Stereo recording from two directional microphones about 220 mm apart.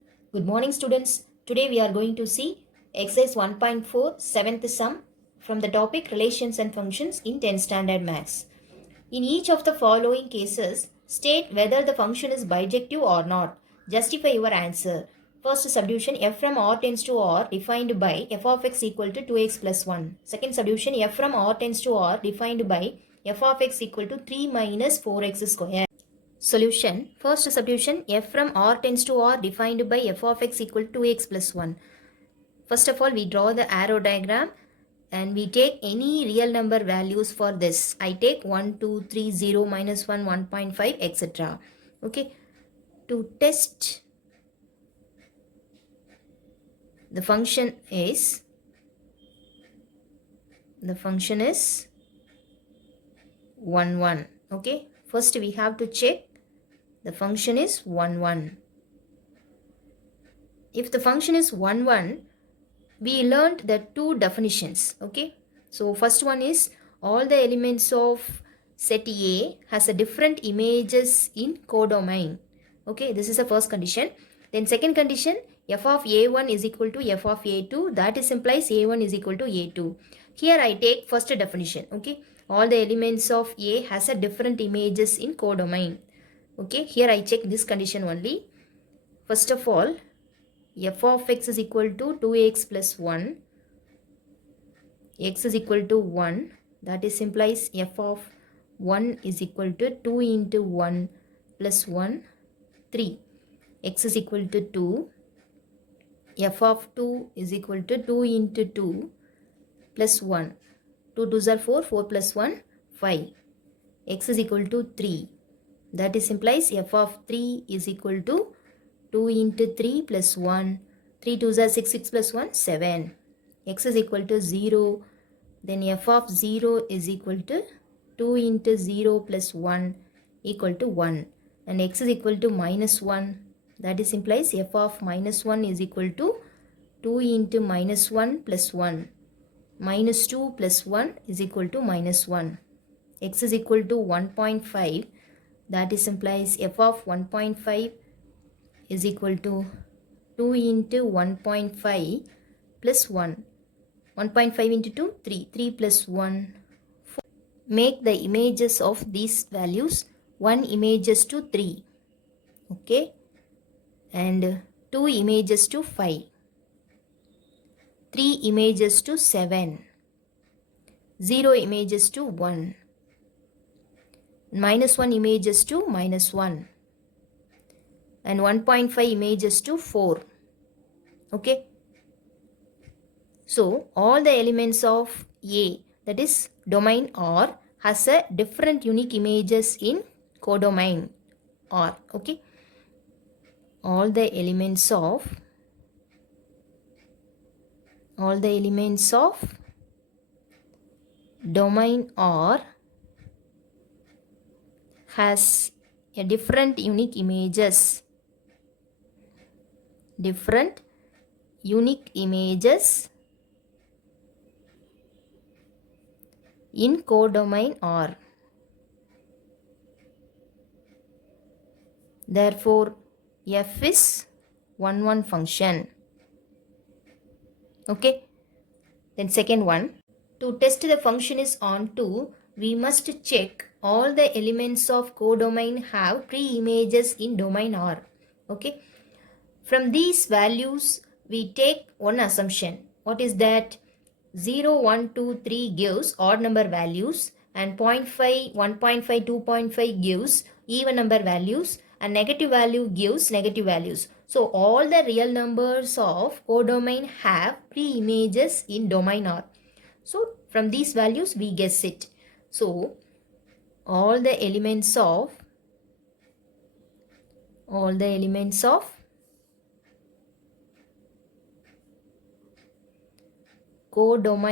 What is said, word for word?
Good morning, students. Today we are going to see exercise one point four, seventh sum from the topic Relations and Functions in tenth Standard Maths. In each of the following cases, state whether the function is bijective or not. Justify your answer. First subdivision, f from r tends to r defined by f of x equal to two x plus one. Second subdivision, f from r tends to r defined by f of x equal to three minus four x square. Solution. First subdivision, f from r tends to r defined by f of x equal to two x plus one. First of all, we draw the arrow diagram and we take any real number values for this. I take one, two, three, zero, minus one, one point five, et cetera. Okay. To test the function is, the function is one, one. Okay. First we have to check the function is one, one. If the function is one, one, we learned the two definitions. Okay. So first one is all the elements of set A has a different images in codomain. Okay. This is the first condition. Then second condition, f of a one is equal to f of a two. That is implies a one is equal to a two. Here I take first definition. Okay. All the elements of A has a different images in codomain. Okay, here I check this condition only. First of all, f of x is equal to two x plus one. X is equal to one. That is implies f of one is equal to two into one plus one, three. X is equal to two. F of two is equal to two into two plus one. two twos are four, four plus one, five. X is equal to three. That is implies f of three is equal to two into three plus one. three twos are six, six plus one, seven. X is equal to zero. Then f of zero is equal to two into zero plus one equal to one. And x is equal to minus one. That is implies f of minus one is equal to two into minus one plus one. Minus two plus one is equal to minus one. X is equal to one point five. That is implies f of one point five is equal to two into one point five plus one. one point five into two, three. three plus one, four. Make the images of these values one images to three. Okay. And two images to five. three images to seven. zero images to one. Minus one images to minus one. And one point five images to four. Okay. So, all the elements of A, that is domain R, has a different unique images in codomain R. Okay. All the elements of all the elements of domain R has a different unique images different unique images in codomain R. Therefore f is one, one function. Okay. Then second one, to test the function is onto, we must check all the elements of codomain have pre-images in domain R. Okay. From these values, we take one assumption. What is that? zero, one, two, three gives odd number values and zero point five, one point five, two point five gives even number values and negative value gives negative values. So, all the real numbers of codomain have pre-images in domain R. So, from these values, we guess it. So, all the elements of, all the elements of codomain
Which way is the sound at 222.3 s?
45° left (ahead or behind).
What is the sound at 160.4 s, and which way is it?
A woman's voice, 45° left (ahead or behind).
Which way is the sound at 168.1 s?
45° left (ahead or behind).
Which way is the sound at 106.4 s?
45° left (ahead or behind).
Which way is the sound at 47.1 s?
45° left (ahead or behind).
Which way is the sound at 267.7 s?
40° left (ahead or behind).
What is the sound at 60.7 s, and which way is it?
A woman's voice, 50° left (ahead or behind).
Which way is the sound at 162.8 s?
45° left (ahead or behind).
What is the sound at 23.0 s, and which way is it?
A woman's voice, 30° left (ahead or behind).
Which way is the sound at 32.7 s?
45° left (ahead or behind).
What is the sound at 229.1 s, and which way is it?
A woman's voice, 35° left (ahead or behind).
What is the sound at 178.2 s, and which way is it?
A woman's voice, 45° left (ahead or behind).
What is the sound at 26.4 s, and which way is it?
Speech, 40° left (ahead or behind).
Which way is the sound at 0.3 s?
30° left (ahead or behind).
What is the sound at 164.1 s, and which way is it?
A woman's voice, 45° left (ahead or behind).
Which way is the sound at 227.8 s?
45° left (ahead or behind).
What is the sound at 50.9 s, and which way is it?
A woman's voice, 45° left (ahead or behind).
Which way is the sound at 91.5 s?
45° left (ahead or behind).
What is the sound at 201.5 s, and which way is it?
A woman's voice, 45° left (ahead or behind).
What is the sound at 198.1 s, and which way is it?
A woman's voice, 45° left (ahead or behind).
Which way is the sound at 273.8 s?
40° left (ahead or behind).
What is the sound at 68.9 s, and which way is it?
A woman's voice, 45° left (ahead or behind).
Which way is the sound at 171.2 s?
45° left (ahead or behind).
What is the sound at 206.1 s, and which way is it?
A woman's voice, 45° left (ahead or behind).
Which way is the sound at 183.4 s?
45° left (ahead or behind).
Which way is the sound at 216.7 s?
50° left (ahead or behind).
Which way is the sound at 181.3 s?
45° left (ahead or behind).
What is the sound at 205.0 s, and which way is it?
A woman's voice, 45° left (ahead or behind).